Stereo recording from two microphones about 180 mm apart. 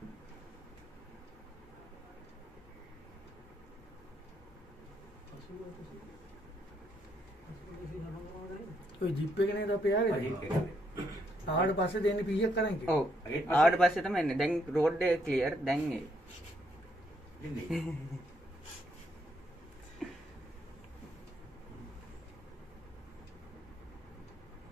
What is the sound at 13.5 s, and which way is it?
Speech, centre (ahead or behind).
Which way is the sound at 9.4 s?
75° left (ahead or behind).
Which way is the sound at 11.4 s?
80° left.